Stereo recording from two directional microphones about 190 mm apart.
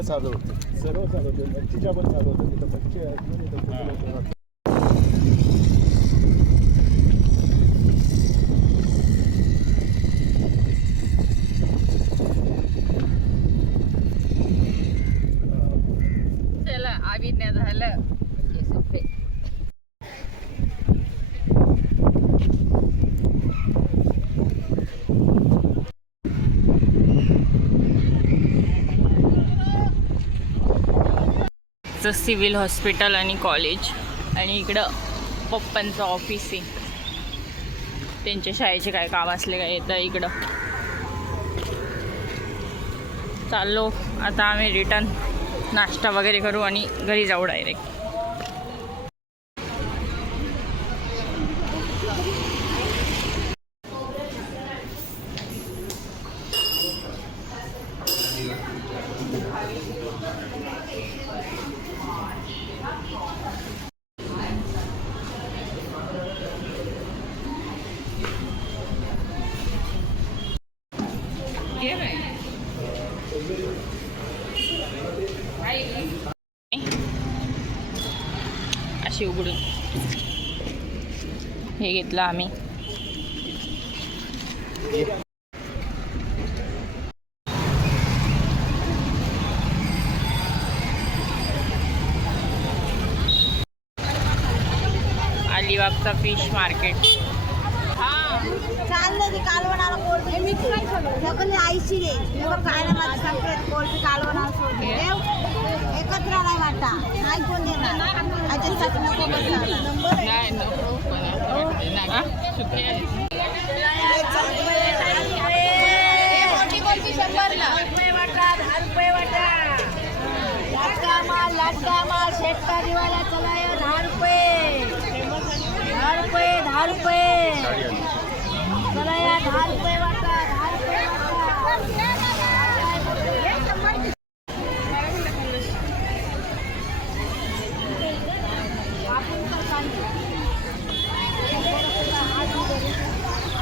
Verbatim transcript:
चालवते सर्व चालवते मच्छीच्या पण चालवते मी तर मच्छी आहे चला आविन्या झालं सिव्हिल हॉस्पिटल आणि कॉलेज आणि इकडं पप्पांचं ऑफिस आहे त्यांच्या शाळेचे काय काम असले काय येतं इकडं चाललो आता आम्ही रिटर्न नाश्ता वगैरे करू आणि घरी जाऊ डायरेक्ट अशी उघडून हे घेतलं आम्ही अलिबागचा फिश मार्केट चाललं ते कालवणाला कोळपी मी काय सगळं आईशी रे मग काय ना माझं सांगते कोळपी कालवणाला सोडते एकत्र नाही वाटा नाही कोण देणार अजून नको नंबर नाही नको ना शुक्रिया मोठी कोळपी शंभर ला रुपये वाटा दहा रुपये वाटा लाटका माल लाटका माल शेतका दिवाला चलाय दहा रुपये दहा रुपये दहा रुपये चला या दहा रुपये वाटा दहा रुपये वाटा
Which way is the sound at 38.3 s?
10° left (ahead or behind).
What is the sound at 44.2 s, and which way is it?
Speech, 10° left (ahead or behind).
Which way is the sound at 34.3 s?
10° right (ahead or behind).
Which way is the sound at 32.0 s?
Centre (ahead or behind).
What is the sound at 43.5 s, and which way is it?
Speech, 25° left (ahead or behind).